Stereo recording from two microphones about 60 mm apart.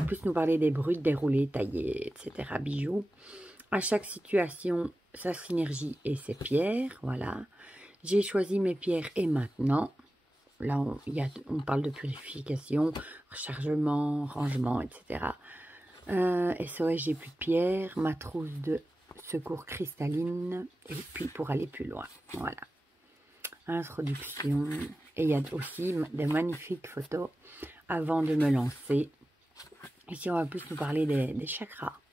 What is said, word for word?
plus nous parler des brutes, déroulés, taillés, et cetera. Bijoux. À chaque situation, sa synergie et ses pierres. Voilà. J'ai choisi mes pierres et maintenant. Là, on, y a, on parle de purification, rechargement, rangement, et cetera. Euh, S O S, j'ai plus de pierres. Ma trousse de secours cristalline. Et puis pour aller plus loin. Voilà. Introduction. Et il y a aussi des magnifiques photos avant de me lancer. Ici, on va plus nous parler des, des chakras.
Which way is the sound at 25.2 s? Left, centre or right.
Right.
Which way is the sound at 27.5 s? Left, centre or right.
Right.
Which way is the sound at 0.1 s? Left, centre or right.
Right.